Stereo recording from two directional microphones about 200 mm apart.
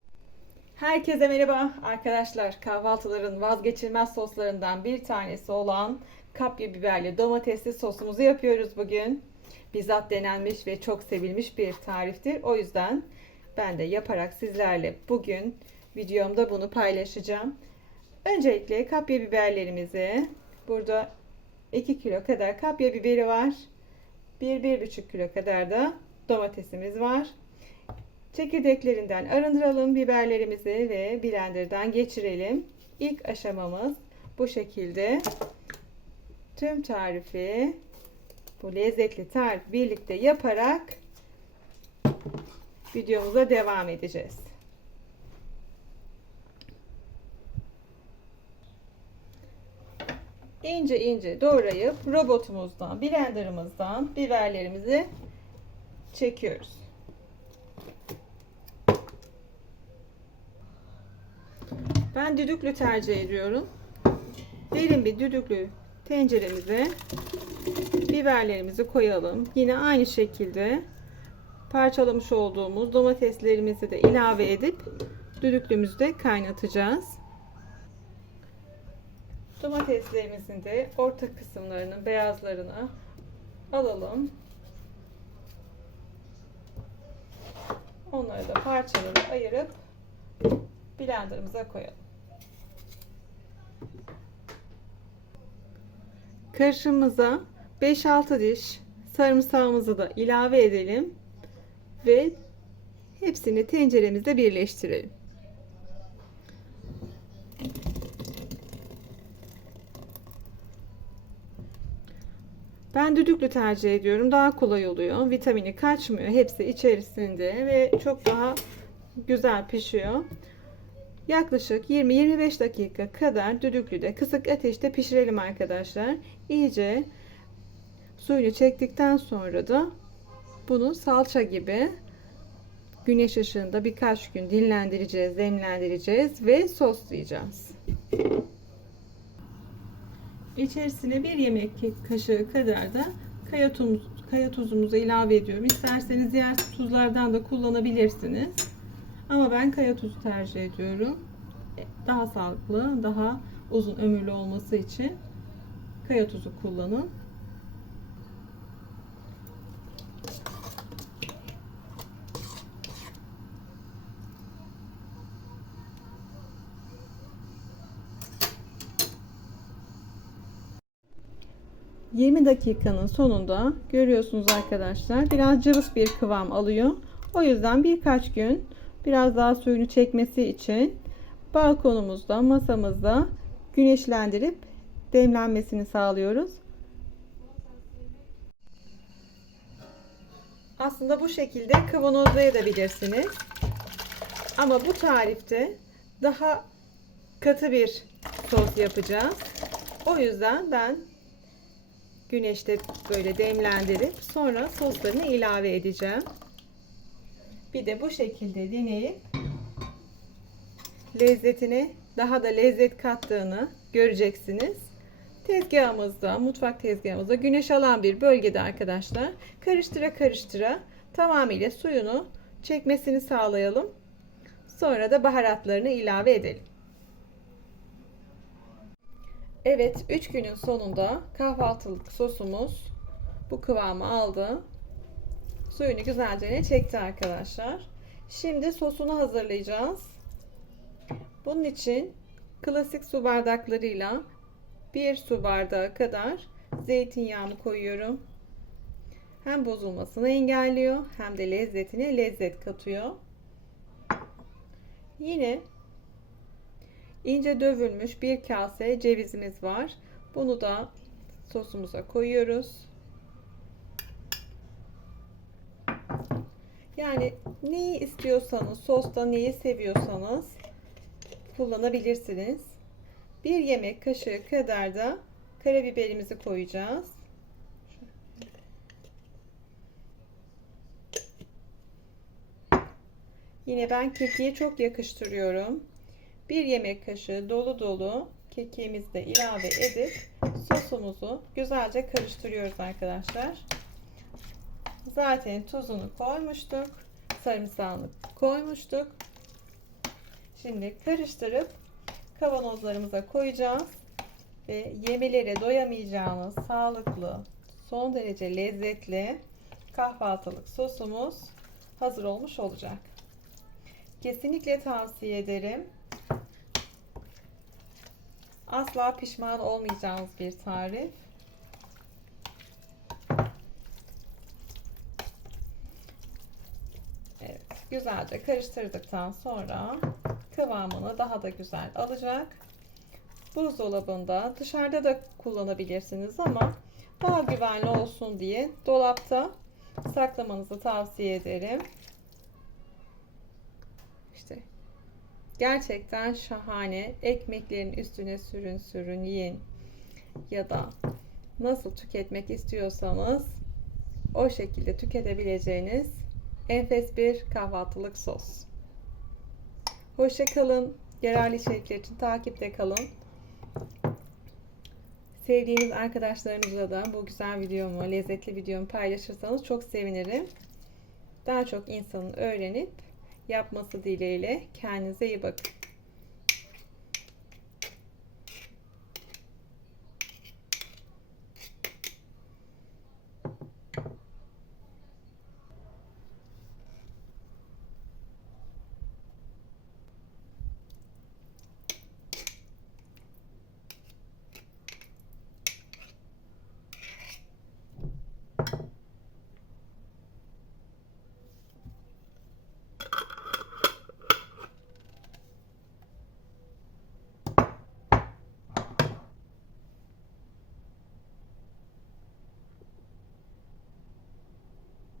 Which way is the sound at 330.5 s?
40° right (ahead or behind).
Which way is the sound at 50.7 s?
40° right (ahead or behind).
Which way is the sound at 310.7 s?
40° right (ahead or behind).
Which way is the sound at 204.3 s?
55° right (ahead or behind).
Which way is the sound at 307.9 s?
40° right (ahead or behind).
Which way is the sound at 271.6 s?
45° right (ahead or behind).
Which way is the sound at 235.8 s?
45° right (ahead or behind).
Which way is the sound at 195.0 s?
55° right (ahead or behind).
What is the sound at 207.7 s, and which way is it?
A woman's voice, 50° right (ahead or behind).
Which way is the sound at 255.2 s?
45° right (ahead or behind).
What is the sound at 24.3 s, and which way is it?
A woman's voice, 45° right (ahead or behind).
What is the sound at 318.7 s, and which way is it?
Speech, 50° right (ahead or behind).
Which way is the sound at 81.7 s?
60° right (ahead or behind).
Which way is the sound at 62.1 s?
55° right (ahead or behind).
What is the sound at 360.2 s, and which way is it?
A woman's voice, 45° right (ahead or behind).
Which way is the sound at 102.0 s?
60° right (ahead or behind).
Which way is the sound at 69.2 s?
60° right (ahead or behind).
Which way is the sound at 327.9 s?
40° right (ahead or behind).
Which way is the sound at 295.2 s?
45° right (ahead or behind).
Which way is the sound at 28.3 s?
45° right (ahead or behind).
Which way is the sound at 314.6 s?
45° right (ahead or behind).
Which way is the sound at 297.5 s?
45° right (ahead or behind).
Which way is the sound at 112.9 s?
60° right (ahead or behind).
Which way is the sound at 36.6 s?
45° right (ahead or behind).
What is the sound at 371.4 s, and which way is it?
Speech, 45° right (ahead or behind).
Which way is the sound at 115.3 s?
60° right (ahead or behind).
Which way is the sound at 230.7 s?
45° right (ahead or behind).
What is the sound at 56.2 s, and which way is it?
Speech, 40° right (ahead or behind).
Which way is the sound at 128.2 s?
55° right (ahead or behind).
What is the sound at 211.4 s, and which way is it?
A woman's voice, 55° right (ahead or behind).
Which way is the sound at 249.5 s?
45° right (ahead or behind).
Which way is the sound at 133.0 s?
55° right (ahead or behind).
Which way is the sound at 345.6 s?
50° right (ahead or behind).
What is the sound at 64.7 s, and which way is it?
A woman's voice, 60° right (ahead or behind).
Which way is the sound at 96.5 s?
60° right (ahead or behind).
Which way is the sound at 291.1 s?
40° right (ahead or behind).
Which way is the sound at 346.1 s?
45° right (ahead or behind).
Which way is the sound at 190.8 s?
55° right (ahead or behind).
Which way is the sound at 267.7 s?
45° right (ahead or behind).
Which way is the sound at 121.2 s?
60° right (ahead or behind).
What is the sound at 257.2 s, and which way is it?
A woman's voice, 50° right (ahead or behind).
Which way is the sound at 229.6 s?
45° right (ahead or behind).